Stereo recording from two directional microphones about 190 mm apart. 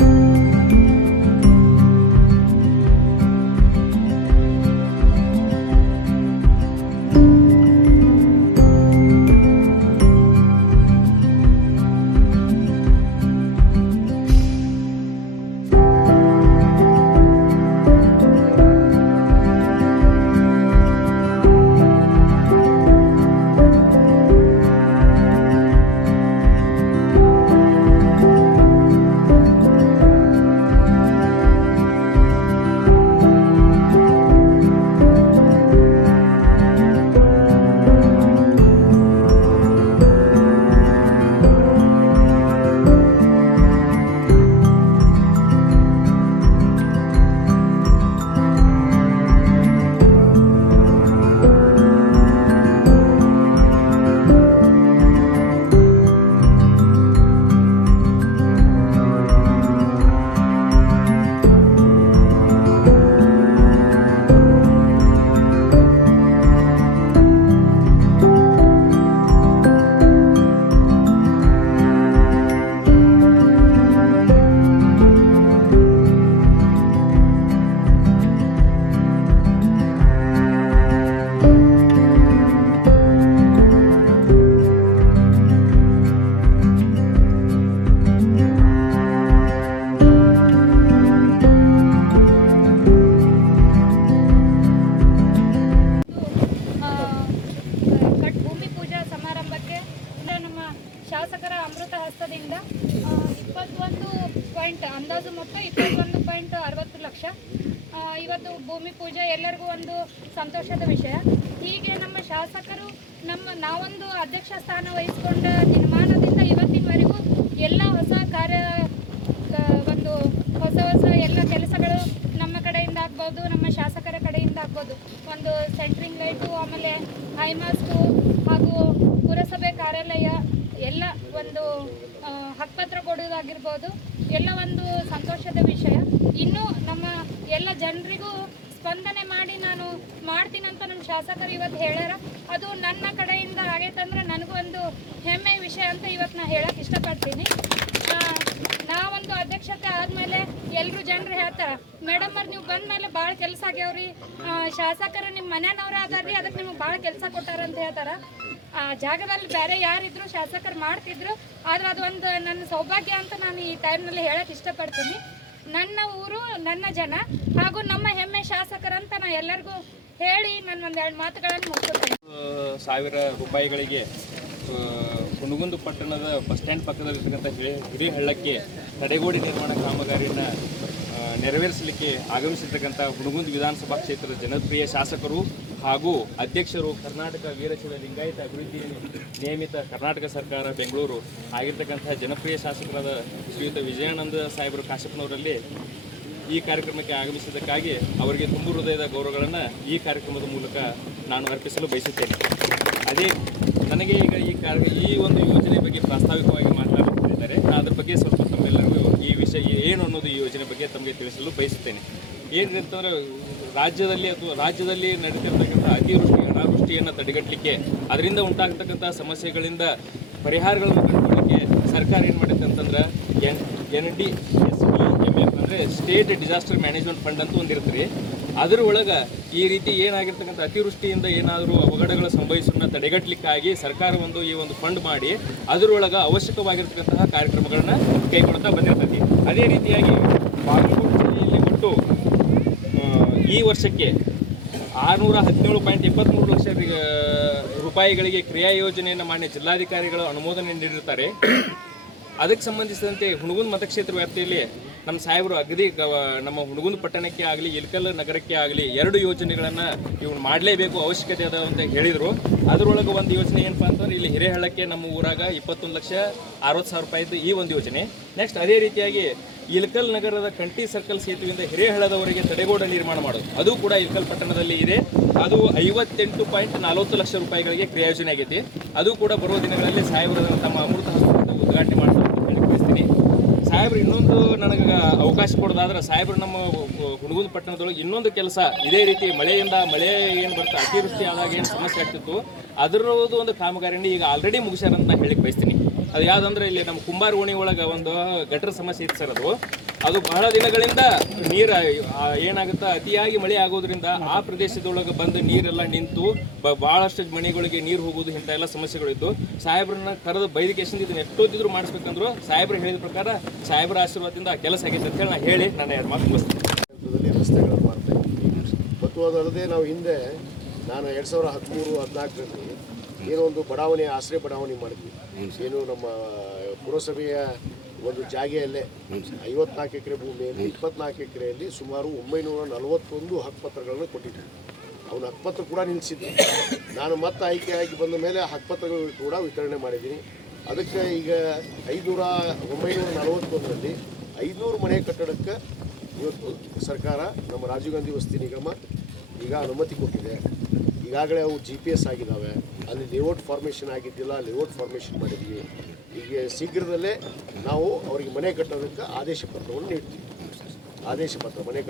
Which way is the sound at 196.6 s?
25° left (ahead or behind).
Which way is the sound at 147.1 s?
45° right (ahead or behind).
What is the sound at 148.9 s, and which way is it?
Speech, 20° right (ahead or behind).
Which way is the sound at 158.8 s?
15° right (ahead or behind).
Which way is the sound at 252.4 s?
15° left (ahead or behind).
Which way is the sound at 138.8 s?
20° right (ahead or behind).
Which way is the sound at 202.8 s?
55° right (ahead or behind).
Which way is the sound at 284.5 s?
15° left (ahead or behind).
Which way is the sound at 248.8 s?
25° left (ahead or behind).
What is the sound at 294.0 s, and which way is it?
Speech, 20° left (ahead or behind).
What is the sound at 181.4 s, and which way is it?
Speech, 20° left (ahead or behind).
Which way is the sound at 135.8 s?
20° right (ahead or behind).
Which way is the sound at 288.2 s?
20° left (ahead or behind).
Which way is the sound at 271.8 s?
20° left (ahead or behind).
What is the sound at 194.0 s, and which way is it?
Speech, 30° left (ahead or behind).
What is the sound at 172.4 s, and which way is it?
Speech, 20° left (ahead or behind).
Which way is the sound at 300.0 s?
20° left (ahead or behind).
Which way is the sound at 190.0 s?
25° left (ahead or behind).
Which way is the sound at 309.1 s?
20° left (ahead or behind).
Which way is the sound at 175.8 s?
20° left (ahead or behind).